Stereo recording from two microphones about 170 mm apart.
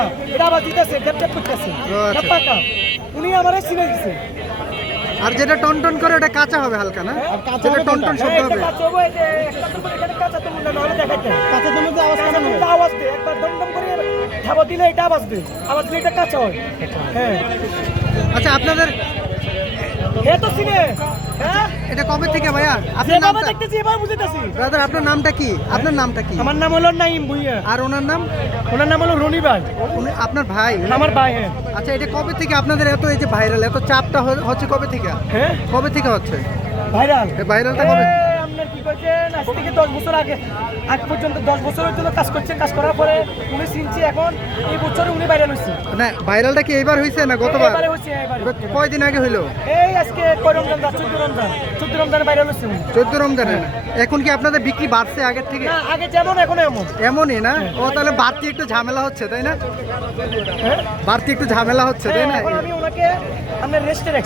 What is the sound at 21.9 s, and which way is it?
Speech, 5° left (ahead or behind).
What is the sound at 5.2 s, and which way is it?
Speech, 5° left (ahead or behind).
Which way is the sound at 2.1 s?
15° left (ahead or behind).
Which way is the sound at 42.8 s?
5° left (ahead or behind).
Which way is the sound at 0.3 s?
15° left (ahead or behind).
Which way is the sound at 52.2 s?
10° left (ahead or behind).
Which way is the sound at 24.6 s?
15° left (ahead or behind).